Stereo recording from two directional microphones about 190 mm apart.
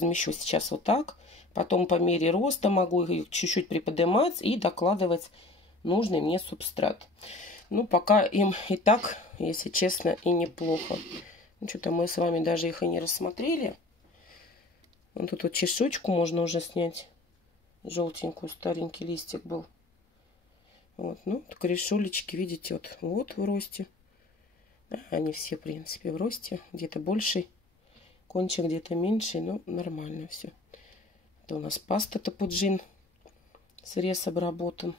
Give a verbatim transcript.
Размещу сейчас вот так. Потом по мере роста могу их чуть-чуть приподнимать и докладывать нужный мне субстрат. Ну, пока им и так, если честно, и неплохо. Ну, что-то мы с вами даже их и не рассмотрели. Вот тут вот чешуечку можно уже снять. Желтенькую, старенький листик был. Вот, ну, корешулечки, видите, вот, вот в росте. Они все, в принципе, в росте. Где-то больший кончик, где-то меньший, но нормально все. Это у нас паста топуджин. Срез обработан.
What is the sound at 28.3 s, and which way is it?
Speech, 30° left (ahead or behind).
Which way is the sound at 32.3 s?
45° left (ahead or behind).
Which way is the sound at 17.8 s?
30° left (ahead or behind).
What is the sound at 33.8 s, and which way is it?
Speech, 35° left (ahead or behind).